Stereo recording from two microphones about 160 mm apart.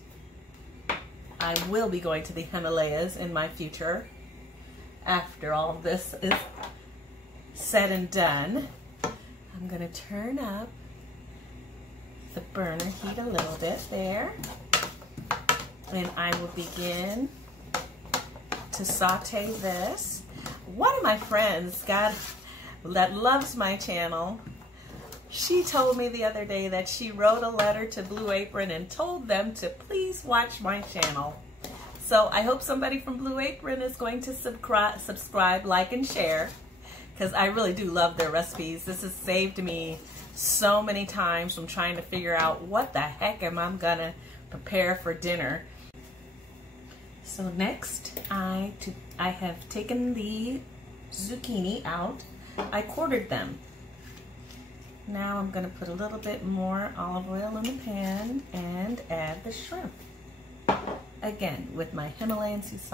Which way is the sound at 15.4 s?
15° right (ahead or behind).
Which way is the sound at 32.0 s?
15° right (ahead or behind).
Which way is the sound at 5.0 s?
20° right (ahead or behind).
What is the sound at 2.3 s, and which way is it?
Speech, 20° right (ahead or behind).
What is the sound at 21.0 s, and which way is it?
A woman's voice, 20° right (ahead or behind).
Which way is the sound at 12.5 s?
15° right (ahead or behind).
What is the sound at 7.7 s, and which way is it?
Speech, 20° right (ahead or behind).